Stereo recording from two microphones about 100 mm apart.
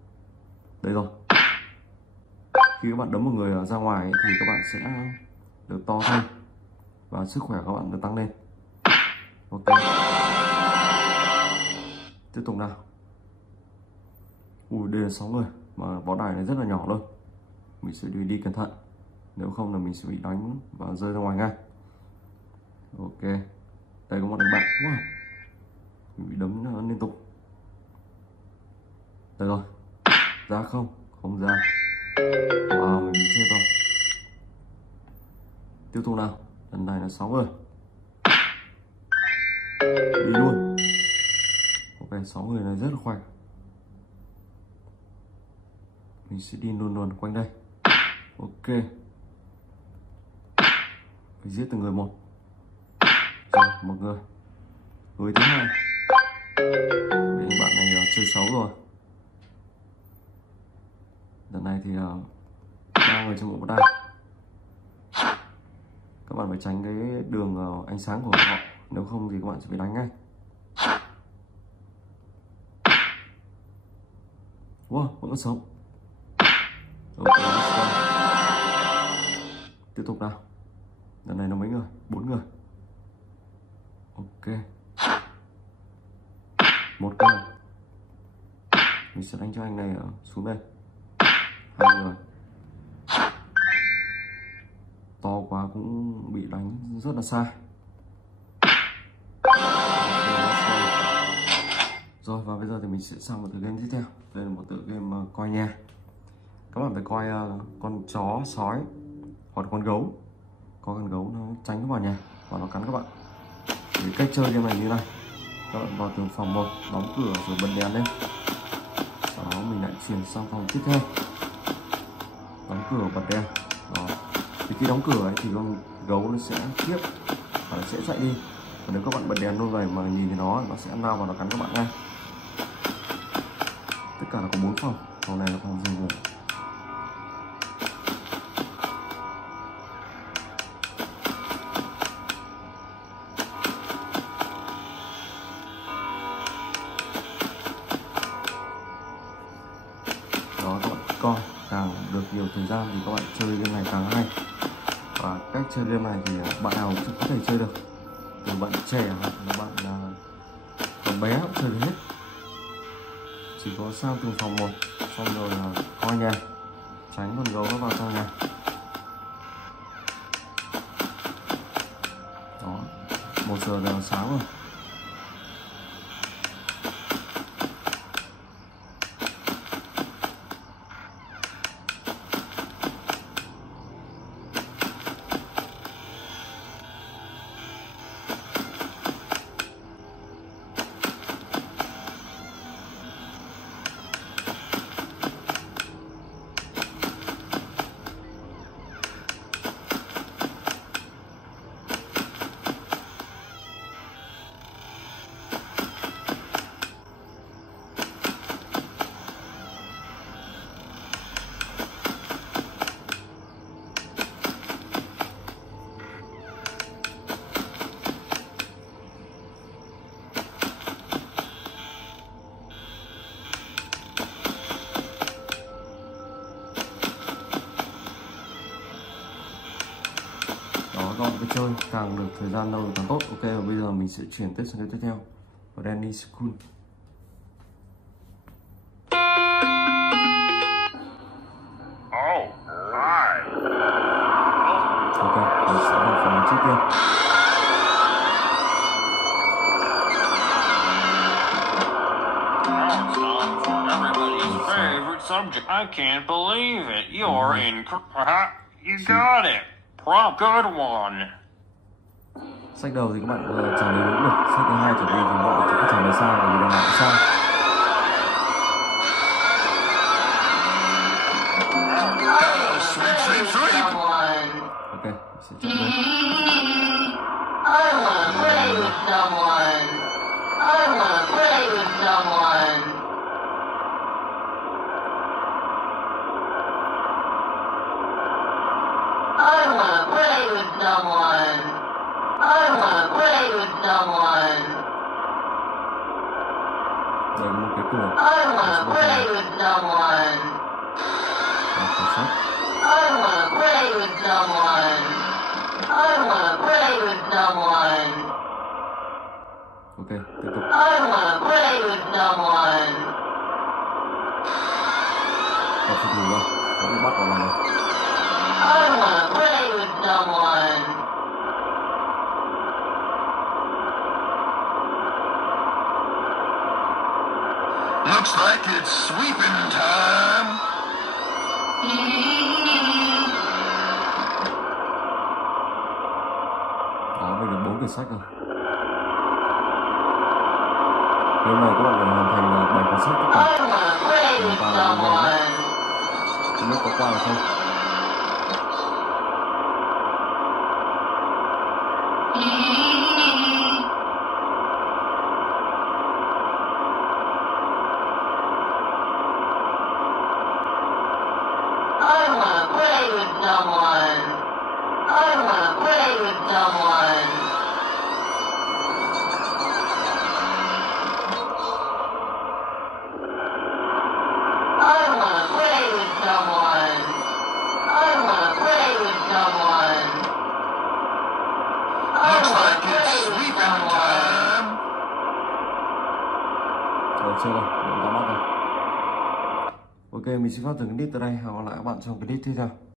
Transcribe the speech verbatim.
Đây rồi. Khi các bạn đấm một người ra ngoài ấy, thì các bạn sẽ được to hơn và sức khỏe các bạn được tăng lên. Ok. Tiếp tục nào. Ui, đây là sáu người mà võ đài này rất là nhỏ luôn. Mình sẽ đi, đi cẩn thận, nếu không là mình sẽ bị đánh và rơi ra ngoài ngay. Ok. Đây có một đánh bạn. Wow. Mình bị đấm liên tục. Đây rồi. Ra không? Không ra. Wow, mình bị chết rồi. Tiếp tục nào. Lần này là sáu người. Đi luôn. Ok, sáu người này rất là khỏe. Mình sẽ đi luôn luôn quanh đây. Ok. Phải giết từng người một. Rồi, một người. Người thứ hai. Đấy, bạn này uh, chơi xấu rồi. Lần này thì uh, ba người trong bộ đài. Các bạn phải tránh cái đường uh, ánh sáng của họ, nếu không thì các bạn sẽ bị đánh ngay. Wow, vẫn còn sống. Okay, tiếp tục nào. Lần này nó mấy người? Bốn người. Ok. Một người. Mình sẽ đánh cho anh này xuống đây. Hai người. To quá cũng bị đánh rất là xa. Rồi, và bây giờ thì mình sẽ sang một tựa game tiếp theo. Đây là một tựa game uh, coi nha. Các bạn phải coi uh, con chó, sói hoặc con gấu. Có con gấu nó tránh vào nhà và nó cắn các bạn. Thì cách chơi game này như này. Các bạn vào từng phòng một, đóng cửa rồi bật đèn lên. Sau đó mình lại chuyển sang phòng tiếp theo. Đóng cửa, bật đèn. Đó. Thì khi đóng cửa ấy, thì con gấu nó sẽ tiếp và nó sẽ chạy đi. Và nếu các bạn bật đèn luôn vậy mà nhìn thấy nó, nó sẽ lao vào nó cắn các bạn ngay. Tất cả là có bốn phòng. Phòng này là phòng giường ngủ. Đó, các bạn coi càng được nhiều thời gian thì các bạn chơi game này càng hay. Và cách chơi game này thì bạn nào cũng có thể chơi được. Từ bạn trẻ hoặc là bạn là còn bé cũng chơi được hết. Chỉ có sang từng phòng một, xong rồi là coi nhà, tránh con gấu nó vào trong nhà. Đó, một giờ là sáng rồi. Các bạn cứ chơi càng được thời gian lâu càng tốt. Ok, và bây giờ mình sẽ chuyển tiếp sang cái tiếp theo của Danny School. Ok, mình sẽ vào phần tiếp theo. Favorite subject. I can't believe it. You're incorrect. You got it. Well, good one. Sách đầu thì các bạn uh, trả lời đúng được. Sách thứ hai trở đi thì các bạn chỉ có trả lời sai bởi vì là lại sai. Ok, sẽ chọn đây. I wanna play with someone. I wanna play with someone. I wanna play with someone. I wanna play with someone. Đây là một cái cửa. I wanna play with someone. I wanna play with someone. I wanna play with someone. Ok, tiếp tục. I wanna play with someone. Và phục vụ rồi, có bị bắt vào này rồi. I wanna play with someone. Looks like it's sweeping time. Đó, mình được bốn quyển sách rồi. Hôm nay các bạn phải hoàn thành bảy quyển sách tất cả. Không biết có qua được không? Ok, mình xin phép dừng clip tại đây. Hẹn gặp lại các bạn trong clip tiếp theo.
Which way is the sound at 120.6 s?
10° right (ahead or behind).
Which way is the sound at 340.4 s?
70° left (ahead or behind).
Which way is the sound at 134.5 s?
15° right (ahead or behind).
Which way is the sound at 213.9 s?
15° right (ahead or behind).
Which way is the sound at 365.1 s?
10° right (ahead or behind).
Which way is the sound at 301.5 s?
10° right (ahead or behind).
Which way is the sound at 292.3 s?
10° right (ahead or behind).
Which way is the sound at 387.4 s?
15° right (ahead or behind).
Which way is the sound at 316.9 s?
20° right (ahead or behind).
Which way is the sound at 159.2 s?
15° right (ahead or behind).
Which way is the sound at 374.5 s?
10° right (ahead or behind).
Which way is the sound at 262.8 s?
15° left (ahead or behind).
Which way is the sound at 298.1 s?
10° right (ahead or behind).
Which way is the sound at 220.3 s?
10° right (ahead or behind).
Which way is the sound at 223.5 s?
10° right (ahead or behind).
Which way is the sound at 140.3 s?
10° right (ahead or behind).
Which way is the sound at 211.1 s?
10° right (ahead or behind).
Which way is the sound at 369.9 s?
15° right (ahead or behind).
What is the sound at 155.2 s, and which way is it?
Speech, 20° left (ahead or behind).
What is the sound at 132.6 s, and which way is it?
Music, 10° right (ahead or behind).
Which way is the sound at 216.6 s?
15° right (ahead or behind).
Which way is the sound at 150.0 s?
15° right (ahead or behind).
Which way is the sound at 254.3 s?
10° right (ahead or behind).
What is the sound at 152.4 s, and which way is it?
Speech, 10° right (ahead or behind).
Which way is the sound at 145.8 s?
15° right (ahead or behind).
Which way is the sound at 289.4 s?
10° right (ahead or behind).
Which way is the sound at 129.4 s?
30° left (ahead or behind).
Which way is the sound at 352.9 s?
10° right (ahead or behind).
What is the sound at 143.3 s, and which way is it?
Music, 15° right (ahead or behind).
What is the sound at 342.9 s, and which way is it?
Speech, 15° right (ahead or behind).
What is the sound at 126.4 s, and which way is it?
Speech, 15° right (ahead or behind).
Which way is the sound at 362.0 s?
10° right (ahead or behind).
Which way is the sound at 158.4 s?
15° right (ahead or behind).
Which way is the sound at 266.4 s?
10° right (ahead or behind).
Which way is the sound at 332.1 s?
10° right (ahead or behind).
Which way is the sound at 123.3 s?
15° right (ahead or behind).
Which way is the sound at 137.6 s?
15° right (ahead or behind).